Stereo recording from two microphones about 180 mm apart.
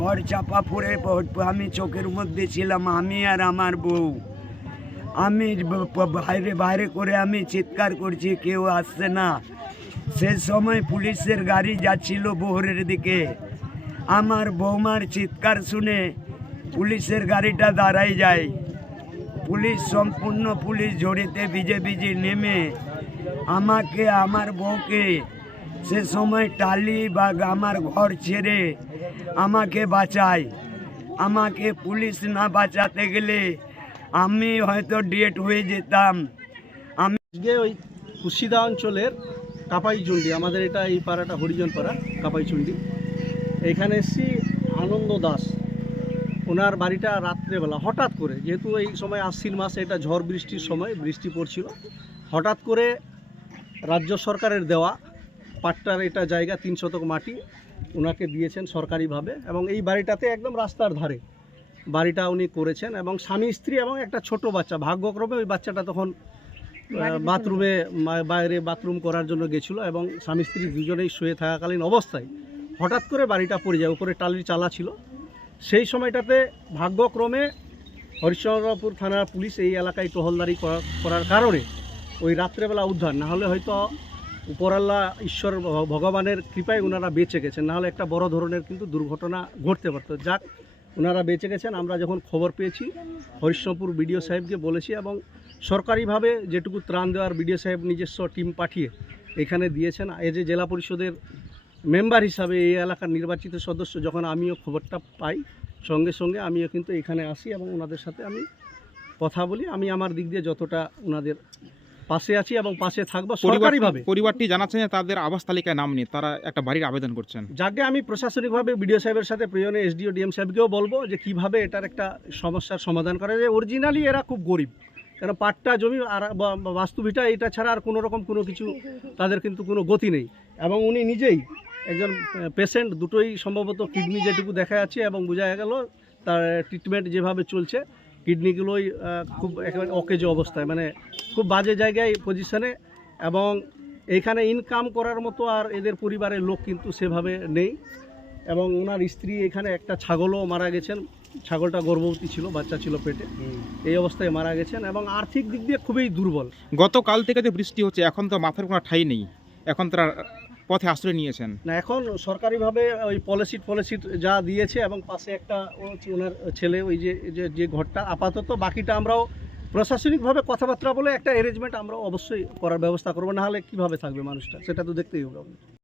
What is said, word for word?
ঘর চাপা পড়ে আমি চোখের মধ্যে ছিলাম, আমি আর আমার বউ। আমি বাইরে বাইরে করে আমি চিৎকার করছি, কেউ আসছে না। সে সময় পুলিশের গাড়ি যাচ্ছিল বহরের দিকে। আমার বৌমার চিৎকার শুনে পুলিশের গাড়িটা দাঁড়াই যায়। পুলিশ সম্পূর্ণ পুলিশ ঝড়িতে ভিজে ভিজে নেমে আমাকে আমার বউকে সে সময় টালি বা আমার ঘর ছেড়ে আমাকে বাঁচায়। আমাকে পুলিশ না বাঁচাতে গেলে আমি হয়তো ডেট হয়ে যেতাম। আমি ওই কুশিদা অঞ্চলের কাপাইচুন্ডি, আমাদের এটা এই পাড়াটা হরিজন পাড়া কাপাইচুন্ডি, এখানে এসছি আনন্দ দাস। ওনার বাড়িটা রাত্রেবেলা হঠাৎ করে, যেহেতু এই সময় আশ্বিন মাসে এটা ঝড় বৃষ্টির সময়, বৃষ্টি পড়ছিল, হঠাৎ করে রাজ্য সরকারের দেওয়া পাট্টার এটা জায়গা তিন শতক মাটি ওনাকে দিয়েছেন সরকারিভাবে, এবং এই বাড়িটাতে একদম রাস্তার ধারে বাড়িটা উনি করেছেন, এবং স্বামী স্ত্রী এবং একটা ছোট বাচ্চা। ভাগ্যক্রমে ওই বাচ্চাটা তখন বাথরুমে বাইরে বাথরুম করার জন্য গেছিলো, এবং স্বামী স্ত্রী দুজনেই শুয়ে থাকাকালীন অবস্থায় হঠাৎ করে বাড়িটা পড়ে যায়। উপরে টালির চালা ছিল। সেই সময়টাতে ভাগ্যক্রমে হরিশ্চন্দ্রপুর থানার পুলিশ এই এলাকায় টহলদারি করার কারণে ওই রাত্রেবেলা উদ্ধার, নাহলে হয়তো উপরাল্লা ঈশ্বর ভগবানের কৃপায় ওনারা বেঁচে গেছেন, নাহলে একটা বড় ধরনের কিন্তু দুর্ঘটনা ঘটতে পারত। যাক, ওনারা বেঁচে গেছেন। আমরা যখন খবর পেয়েছি হরিশ্চন্দ্রপুর বিডিও সাহেবকে বলেছি, এবং সরকারিভাবে যেটুকু ত্রাণ দেওয়ার বিডিও সাহেব নিজস্ব টিম পাঠিয়ে এখানে দিয়েছেন। এজ এ জেলা পরিষদের মেম্বার হিসাবে এই এলাকার নির্বাচিত সদস্য যখন আমিও খবরটা পাই, সঙ্গে সঙ্গে আমিও কিন্তু এখানে আসি এবং ওনাদের সাথে আমি কথা বলি। আমি আমার দিক দিয়ে যতটা ওনাদের পাশে আছি এবং পাশে থাকবো সরকারিভাবে। পরিবারটি জানাচ্ছেন যে তাদের আবাস তালিকায় নাম নিয়ে তারা একটা বাড়ির আবেদন করছেন। যাকে আমি প্রশাসনিকভাবে বিডিও সাহেবের সাথে প্রয়োজনে এসডিও ডিএম সাহেবকেও বলবো যে কীভাবে এটার একটা সমস্যার সমাধান করা যায়। অরিজিনালি এরা খুব গরিব, কেন পাট্টা জমি আর বাস্তুভিটা এটা ছাড়া আর কোনো রকম কোনো কিছু তাদের কিন্তু কোনো গতি নেই। এবং উনি নিজেই একজন পেশেন্ট, দুটোই সম্ভবত কিডনি যেটুকু দেখা যাচ্ছে এবং বোঝা গেল তার ট্রিটমেন্ট যেভাবে চলছে, কিডনিগুলোই খুব একেবারে অকেজো অবস্থায়, মানে খুব বাজে জায়গায় পজিশনে, এবং এইখানে ইনকাম করার মতো আর এদের পরিবারের লোক কিন্তু সেভাবে নেই। এবং ওনার স্ত্রী এখানে একটা ছাগলও মারা গেছেন, ছাগলটা গর্ভবতী ছিল, বাচ্চা ছিল পেটে, এই অবস্থায় মারা গেছেন, এবং আর্থিক দিক দিয়ে খুবই দুর্বল। গতকাল থেকে যে বৃষ্টি হচ্ছে, এখন তো মাথার কোনো ঠাঁই নেই, এখন তারা পথে আশ্রয় নিয়েছেন না। এখন সরকারিভাবে ওই পলিসিট পলিসিট যা দিয়েছে, এবং পাশে একটা ওনার ছেলে ওই যে যে ঘরটা আপাতত, বাকিটা আমরাও প্রশাসনিকভাবে কথাবার্তা বলে একটা অ্যারেঞ্জমেন্ট আমরা অবশ্যই করার ব্যবস্থা করবো, না হলে কীভাবে থাকবে মানুষটা সেটা তো দেখতেই হবে।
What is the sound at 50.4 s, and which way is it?
Speech, 25° left (ahead or behind).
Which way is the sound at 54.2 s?
5° left (ahead or behind).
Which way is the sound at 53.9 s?
30° left (ahead or behind).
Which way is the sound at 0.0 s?
5° left (ahead or behind).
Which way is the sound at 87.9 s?
10° left (ahead or behind).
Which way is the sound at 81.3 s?
5° left (ahead or behind).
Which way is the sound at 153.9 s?
5° left (ahead or behind).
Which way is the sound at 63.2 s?
30° left (ahead or behind).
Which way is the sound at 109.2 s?
5° left (ahead or behind).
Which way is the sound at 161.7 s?
10° left (ahead or behind).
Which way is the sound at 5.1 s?
10° left (ahead or behind).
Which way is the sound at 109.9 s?
5° left (ahead or behind).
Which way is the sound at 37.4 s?
25° left (ahead or behind).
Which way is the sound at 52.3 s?
5° left (ahead or behind).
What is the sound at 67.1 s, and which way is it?
Speech, 5° left (ahead or behind).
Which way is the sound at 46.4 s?
5° left (ahead or behind).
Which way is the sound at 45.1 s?
25° left (ahead or behind).